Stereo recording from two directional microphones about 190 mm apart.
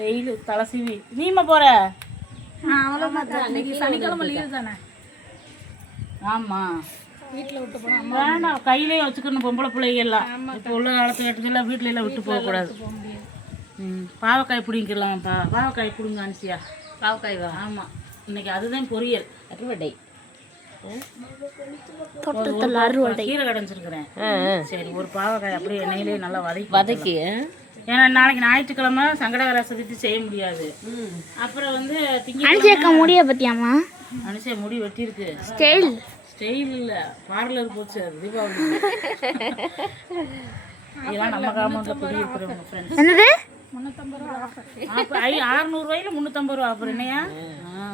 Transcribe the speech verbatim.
வெயில் தலை சீவி நீமா போற சனிக்கிழமை லீவு தானே ஆமாம் வீட்டில் விட்டு போனால் வேண்டாம் கையிலேயே வச்சுக்கணும் பொம்பளை பிள்ளைகள்லாம் இப்போ உள்ள காலத்து கட்டத்தில் வீட்டில எல்லாம் விட்டு போகக்கூடாது ம் பாவக்காய் பிடிங்கலாம்ப்பா பாவக்காய் பிடுங்க அனுசியா பாவக்காய் வா ஆமாம் இன்னைக்கு அதுதான் பொரியல் அறுவடை கீரை கடைஞ்சிருக்கிறேன் சரி ஒரு பாவக்காய் அப்படியே எண்ணெயிலே நல்லா வதக்கி வதக்கி ஏன்னா நாளைக்கு ஞாயிற்றுக்கிழமை சங்கடகர சதுர்த்தி செய்ய முடியாது அப்புறம் வந்து திங்க முடிய பத்தியாமா அனுசே முடி வெட்டி இருக்கு ஸ்டைல் ஸ்டைல் இல்ல பார்லர் போச்சு தீபாவளி இதெல்லாம் நம்ம காமௌண்ட்ல குடி இருக்கிறவங்க ஃப்ரெண்ட்ஸ் என்னது முன்னூத்தி ஐம்பது ரூபாய் ஆஃபர் அப்ப அறுநூறு ரூபாயில முன்னூத்தி ஐம்பது ரூபாய் ஆஃபர் என்னையா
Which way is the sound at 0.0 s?
25° left (ahead or behind).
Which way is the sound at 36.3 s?
65° left (ahead or behind).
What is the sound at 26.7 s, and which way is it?
A woman's voice, 25° right (ahead or behind).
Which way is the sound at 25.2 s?
10° left (ahead or behind).